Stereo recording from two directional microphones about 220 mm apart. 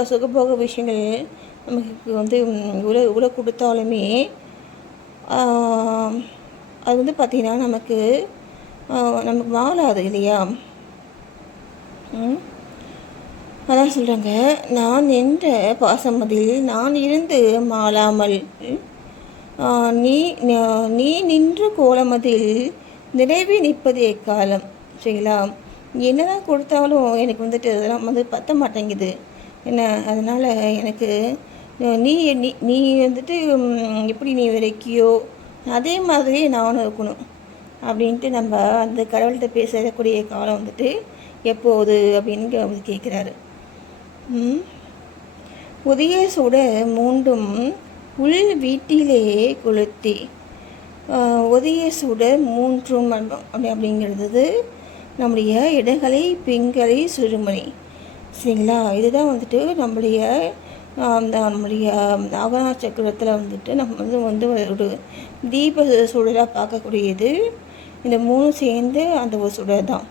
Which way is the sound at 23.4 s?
30° left (ahead or behind).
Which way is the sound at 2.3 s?
30° left (ahead or behind).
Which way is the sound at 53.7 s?
35° left (ahead or behind).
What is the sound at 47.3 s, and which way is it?
A woman's voice, 35° left (ahead or behind).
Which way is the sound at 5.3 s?
30° left (ahead or behind).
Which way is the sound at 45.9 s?
35° left (ahead or behind).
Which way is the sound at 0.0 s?
25° left (ahead or behind).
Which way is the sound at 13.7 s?
30° left (ahead or behind).